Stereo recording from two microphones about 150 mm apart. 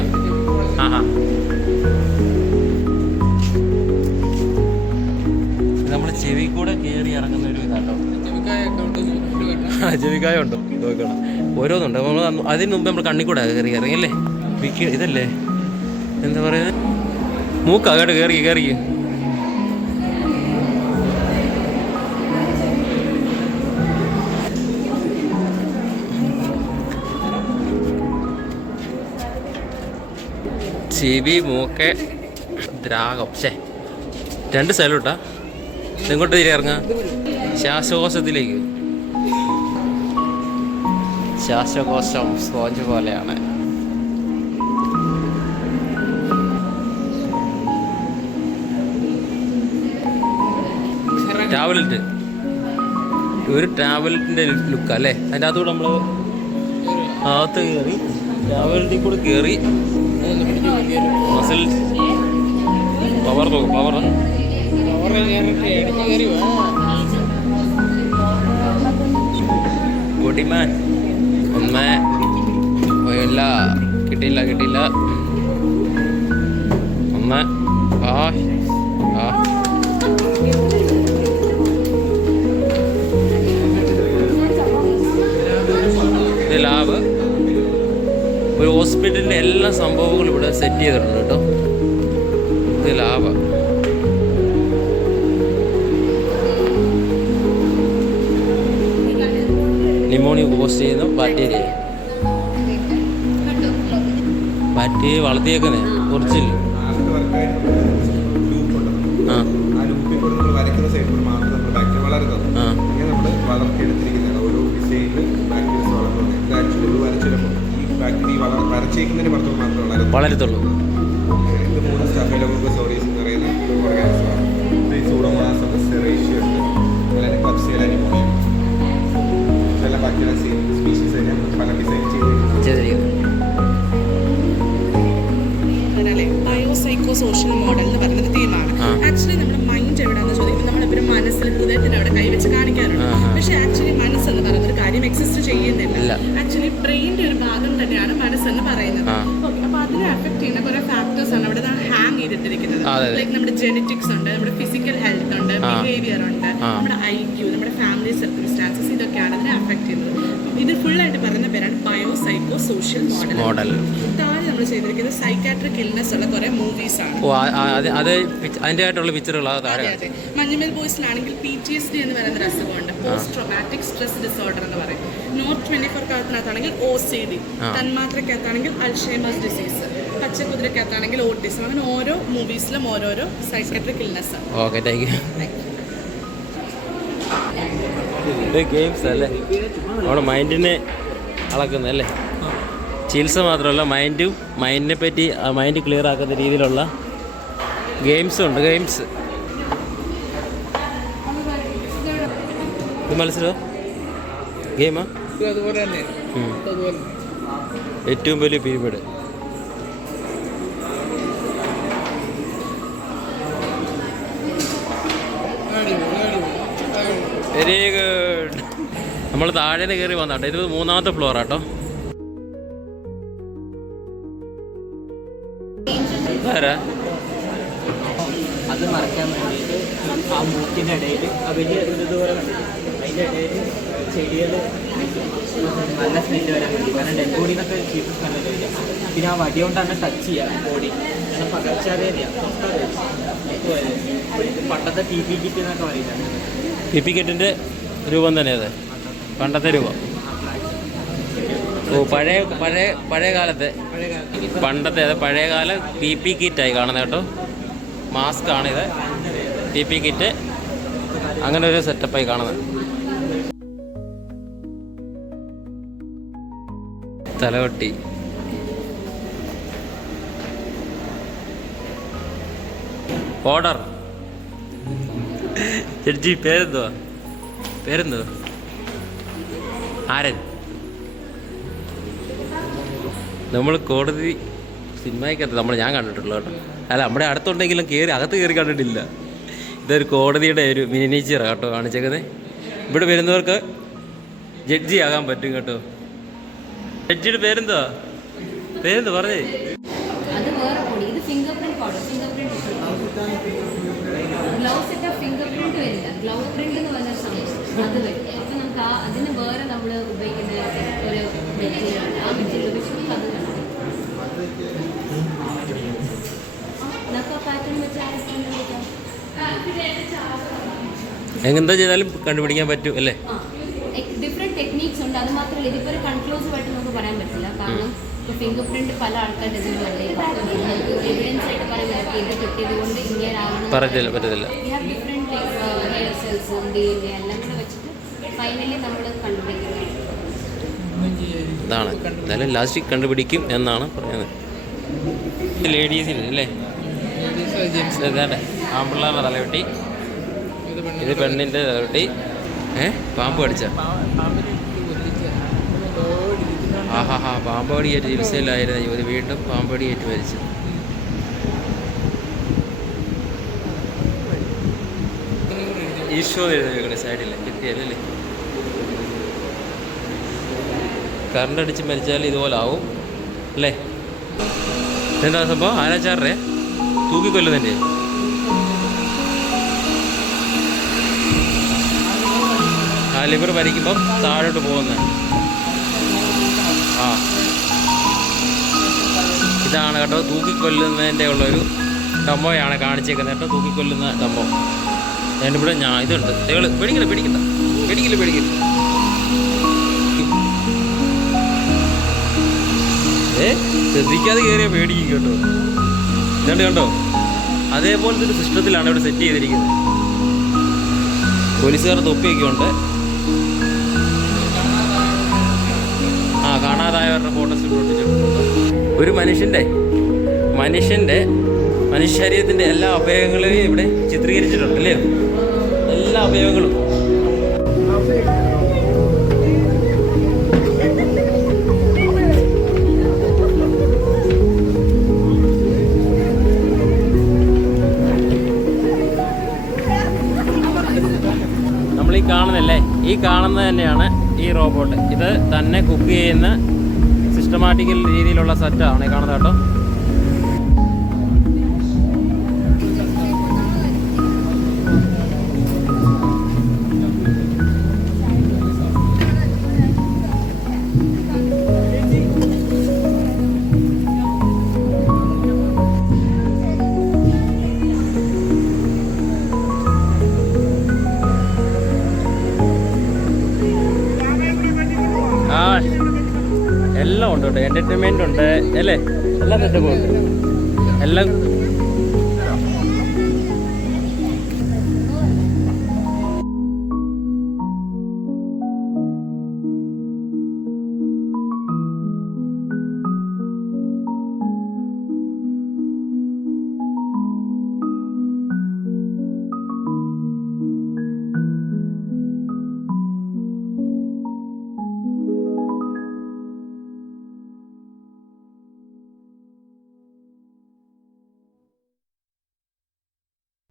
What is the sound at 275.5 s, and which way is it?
A man's voice, 15° left (ahead or behind).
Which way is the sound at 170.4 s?
70° left (ahead or behind).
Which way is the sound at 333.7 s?
10° left (ahead or behind).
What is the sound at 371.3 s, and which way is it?
Speech, 5° left (ahead or behind).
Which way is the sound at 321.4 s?
15° left (ahead or behind).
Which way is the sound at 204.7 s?
20° left (ahead or behind).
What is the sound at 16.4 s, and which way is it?
Speech, 10° left (ahead or behind).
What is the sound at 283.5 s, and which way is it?
Speech, centre (ahead or behind).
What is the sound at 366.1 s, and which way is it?
Speech, 10° left (ahead or behind).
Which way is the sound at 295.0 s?
15° left (ahead or behind).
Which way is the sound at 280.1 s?
15° left (ahead or behind).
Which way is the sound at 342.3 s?
5° left (ahead or behind).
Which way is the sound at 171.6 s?
90° left.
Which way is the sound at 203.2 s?
15° left (ahead or behind).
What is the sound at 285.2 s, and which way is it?
Speech, 15° left (ahead or behind).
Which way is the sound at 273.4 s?
15° left (ahead or behind).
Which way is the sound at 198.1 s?
25° left (ahead or behind).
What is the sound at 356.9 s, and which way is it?
Speech, 5° left (ahead or behind).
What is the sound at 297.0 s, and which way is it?
Speech, 10° left (ahead or behind).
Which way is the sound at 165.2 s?
90° left.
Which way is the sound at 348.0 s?
5° right (ahead or behind).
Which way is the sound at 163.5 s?
5° left (ahead or behind).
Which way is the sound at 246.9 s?
15° left (ahead or behind).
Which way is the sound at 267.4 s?
Centre (ahead or behind).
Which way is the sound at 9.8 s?
Centre (ahead or behind).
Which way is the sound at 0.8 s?
10° left (ahead or behind).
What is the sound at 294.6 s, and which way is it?
A man's voice, 30° left (ahead or behind).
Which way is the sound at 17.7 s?
15° left (ahead or behind).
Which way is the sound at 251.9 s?
10° right (ahead or behind).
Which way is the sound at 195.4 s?
40° left (ahead or behind).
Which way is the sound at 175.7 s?
90° left.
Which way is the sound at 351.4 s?
Centre (ahead or behind).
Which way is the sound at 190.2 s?
5° right (ahead or behind).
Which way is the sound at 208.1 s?
15° left (ahead or behind).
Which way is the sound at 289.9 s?
5° left (ahead or behind).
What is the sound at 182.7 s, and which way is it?
A woman's voice, 90° left.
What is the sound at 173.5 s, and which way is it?
Speech, 75° left (ahead or behind).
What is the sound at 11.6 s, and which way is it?
A man's voice, 5° left (ahead or behind).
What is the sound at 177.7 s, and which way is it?
A woman's voice, 90° left.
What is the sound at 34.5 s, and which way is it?
Speech, centre (ahead or behind).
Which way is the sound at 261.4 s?
15° left (ahead or behind).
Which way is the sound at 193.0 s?
5° left (ahead or behind).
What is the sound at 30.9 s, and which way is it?
Speech, centre (ahead or behind).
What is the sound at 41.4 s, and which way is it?
Speech, centre (ahead or behind).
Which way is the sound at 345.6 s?
Centre (ahead or behind).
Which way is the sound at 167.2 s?
5° left (ahead or behind).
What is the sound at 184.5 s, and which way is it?
Speech, 15° left (ahead or behind).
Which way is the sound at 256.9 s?
Centre (ahead or behind).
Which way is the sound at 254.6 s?
Centre (ahead or behind).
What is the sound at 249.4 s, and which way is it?
Speech, centre (ahead or behind).